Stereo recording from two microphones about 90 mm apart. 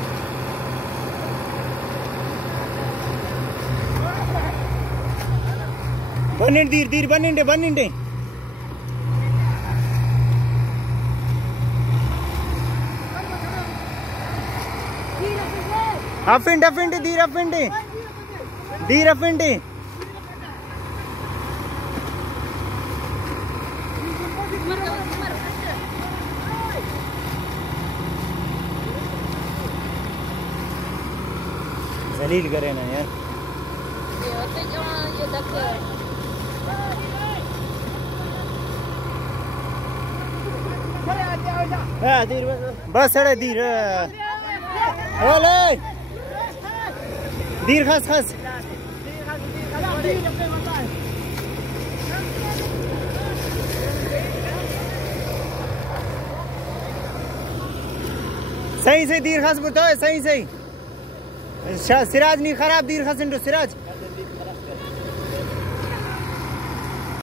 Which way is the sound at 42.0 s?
75° right (ahead or behind).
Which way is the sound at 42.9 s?
40° right (ahead or behind).